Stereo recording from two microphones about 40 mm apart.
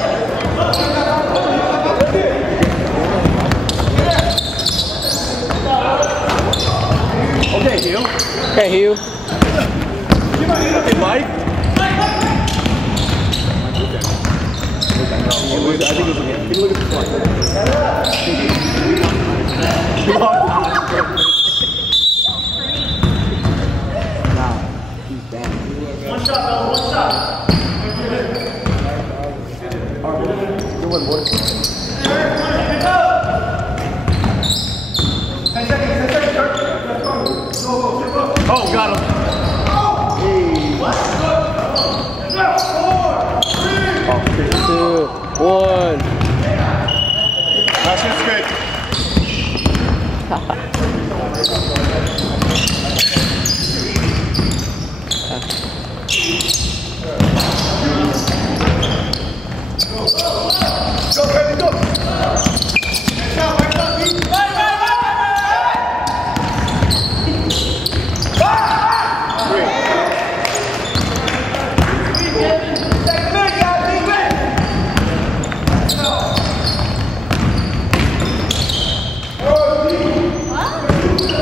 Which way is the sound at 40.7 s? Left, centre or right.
Centre.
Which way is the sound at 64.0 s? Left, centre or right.
Centre.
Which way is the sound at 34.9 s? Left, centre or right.
Centre.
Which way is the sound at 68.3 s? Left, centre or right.
Centre.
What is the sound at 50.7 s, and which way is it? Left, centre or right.
Basketball bounce, centre.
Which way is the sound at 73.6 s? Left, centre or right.
Centre.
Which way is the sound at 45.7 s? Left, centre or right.
Centre.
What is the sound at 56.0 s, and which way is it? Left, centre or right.
Basketball bounce, centre.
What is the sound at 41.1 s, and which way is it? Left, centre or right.
Basketball bounce, centre.